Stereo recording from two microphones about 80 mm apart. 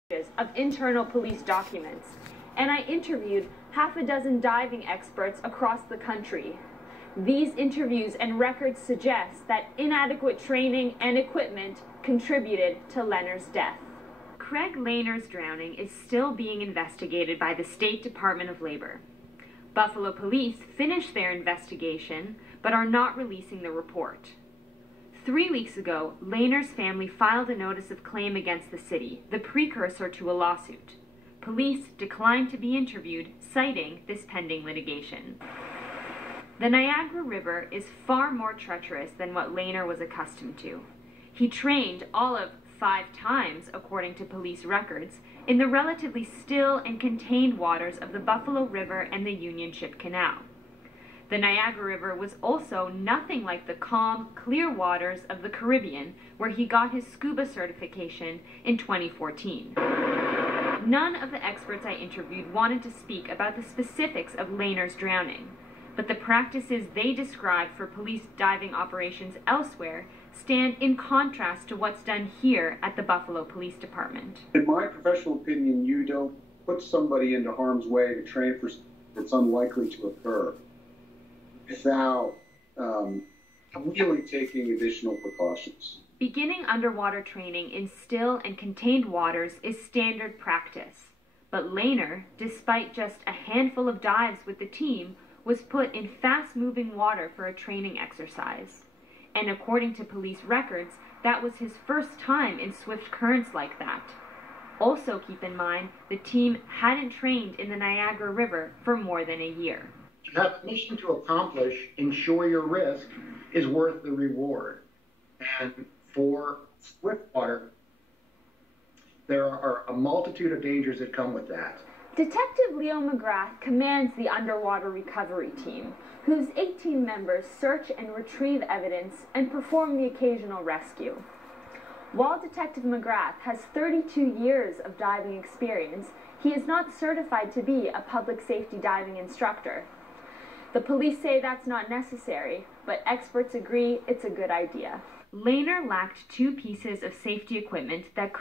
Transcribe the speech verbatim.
of internal police documents, and I interviewed half a dozen diving experts across the country. These interviews and records suggest that inadequate training and equipment contributed to Leonard's death. Craig Lehner's drowning is still being investigated by the State Department of Labor. Buffalo police finished their investigation, but are not releasing the report. Three weeks ago, Lehner's family filed a notice of claim against the city, the precursor to a lawsuit. Police declined to be interviewed, citing this pending litigation. The Niagara River is far more treacherous than what Lehner was accustomed to. He trained all of five times, according to police records, in the relatively still and contained waters of the Buffalo River and the Union Ship Canal. The Niagara River was also nothing like the calm, clear waters of the Caribbean, where he got his scuba certification in twenty fourteen. None of the experts I interviewed wanted to speak about the specifics of Lehner's drowning, but the practices they described for police diving operations elsewhere stand in contrast to what's done here at the Buffalo Police Department. In my professional opinion, you don't put somebody into harm's way to train for something that's unlikely to occur without um, really taking additional precautions. Beginning underwater training in still and contained waters is standard practice, but Lehner, despite just a handful of dives with the team, was put in fast-moving water for a training exercise. And according to police records, that was his first time in swift currents like that. Also keep in mind, the team hadn't trained in the Niagara River for more than a year. To have a mission to accomplish, ensure your risk, is worth the reward. And for swiftwater, there are a multitude of dangers that come with that. Detective Leo McGrath commands the underwater recovery team, whose eighteen members search and retrieve evidence and perform the occasional rescue. While Detective McGrath has thirty-two years of diving experience, he is not certified to be a public safety diving instructor. The police say that's not necessary, but experts agree it's a good idea. Lehner lacked two pieces of safety equipment that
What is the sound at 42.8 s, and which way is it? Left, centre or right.
Speech, centre.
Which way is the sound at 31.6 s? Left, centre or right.
Centre.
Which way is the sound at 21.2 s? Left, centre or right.
Centre.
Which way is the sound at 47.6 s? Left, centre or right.
Centre.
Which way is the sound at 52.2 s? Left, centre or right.
Centre.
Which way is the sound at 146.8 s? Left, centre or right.
Right.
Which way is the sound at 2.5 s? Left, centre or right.
Centre.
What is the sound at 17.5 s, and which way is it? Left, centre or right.
A woman's voice, centre.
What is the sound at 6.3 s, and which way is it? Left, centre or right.
A woman's voice, centre.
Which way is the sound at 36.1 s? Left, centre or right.
Centre.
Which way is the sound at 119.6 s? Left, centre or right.
Centre.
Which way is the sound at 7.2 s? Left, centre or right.
Centre.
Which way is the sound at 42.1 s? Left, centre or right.
Centre.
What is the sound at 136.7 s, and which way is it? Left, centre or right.
A woman's voice, centre.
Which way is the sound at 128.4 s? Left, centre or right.
Centre.